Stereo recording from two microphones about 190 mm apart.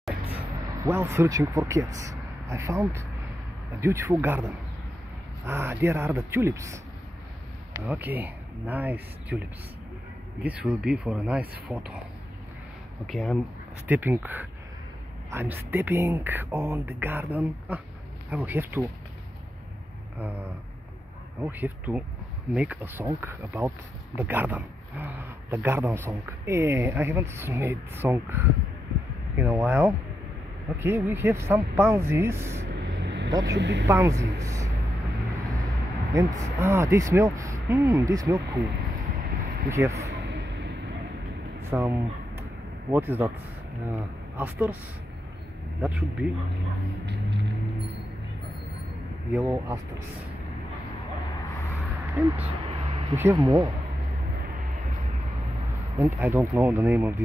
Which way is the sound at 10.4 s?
5° right (ahead or behind).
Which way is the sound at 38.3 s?
15° right (ahead or behind).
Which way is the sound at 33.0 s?
65° right (ahead or behind).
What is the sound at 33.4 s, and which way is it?
Speech, 70° right (ahead or behind).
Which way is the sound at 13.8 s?
10° right (ahead or behind).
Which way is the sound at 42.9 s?
10° right (ahead or behind).